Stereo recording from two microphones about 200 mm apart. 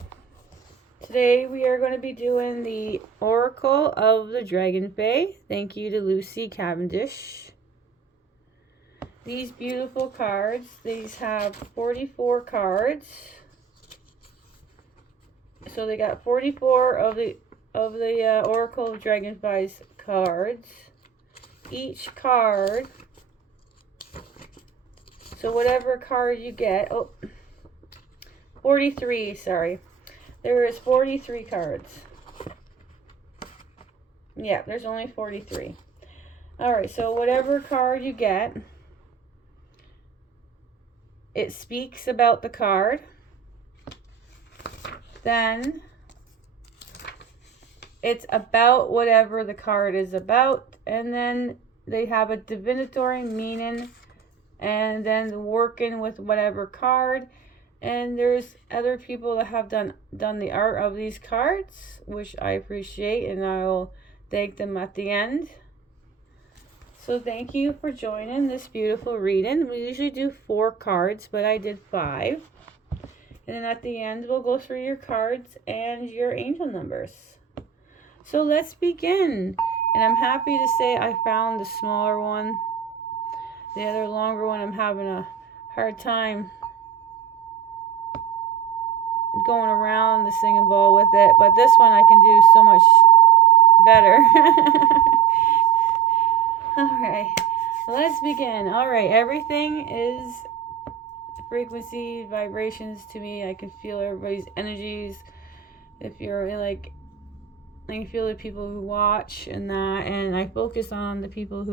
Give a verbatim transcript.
Today we are going to be doing the Oracle of the Dragon Fae. Thank you to Lucy Cavendish. These beautiful cards, these have forty-four cards. So they got forty-four of the of the uh, Oracle of Dragon Fae's cards. Each card, so whatever card you get, oh, forty-three, sorry. There is forty-three cards. Yeah, there's only forty-three. Alright, so whatever card you get, it speaks about the card. Then, it's about whatever the card is about. And then they have a divinatory meaning. And then working with whatever card. And there's other people that have done done the art of these cards, which I appreciate, and I'll thank them at the end. So thank you for joining this beautiful reading. We usually do four cards, but I did five. And then at the end, we'll go through your cards and your angel numbers. So let's begin. And I'm happy to say I found the smaller one. The other longer one, I'm having a hard time going around the singing bowl with it, but this one I can do so much better. Alright, let's begin. Alright, everything is frequency, vibrations to me. I can feel everybody's energies. If you're like, I can feel the people who watch and that, and I focus on the people who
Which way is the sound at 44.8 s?
60° left (ahead or behind).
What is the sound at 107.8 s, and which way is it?
Speech, 45° left (ahead or behind).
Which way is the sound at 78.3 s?
45° left (ahead or behind).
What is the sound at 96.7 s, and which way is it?
Speech, 40° left (ahead or behind).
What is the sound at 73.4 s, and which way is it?
Speech, 40° left (ahead or behind).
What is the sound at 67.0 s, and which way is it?
Speech, 35° left (ahead or behind).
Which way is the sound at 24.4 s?
40° left (ahead or behind).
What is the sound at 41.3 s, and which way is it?
A woman's voice, 45° left (ahead or behind).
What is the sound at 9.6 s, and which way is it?
Speech, 50° left (ahead or behind).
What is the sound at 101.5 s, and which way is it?
Speech, 40° left (ahead or behind).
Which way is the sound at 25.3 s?
45° left (ahead or behind).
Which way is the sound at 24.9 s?
25° left (ahead or behind).